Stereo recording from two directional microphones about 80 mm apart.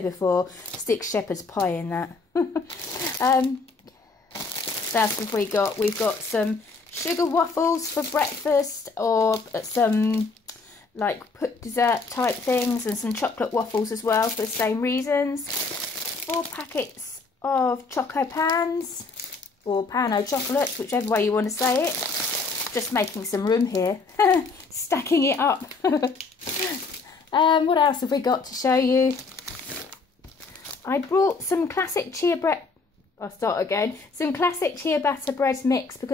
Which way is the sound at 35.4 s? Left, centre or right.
Left.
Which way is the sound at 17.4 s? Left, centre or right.
Left.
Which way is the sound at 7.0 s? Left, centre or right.
Left.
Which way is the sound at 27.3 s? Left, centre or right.
Left.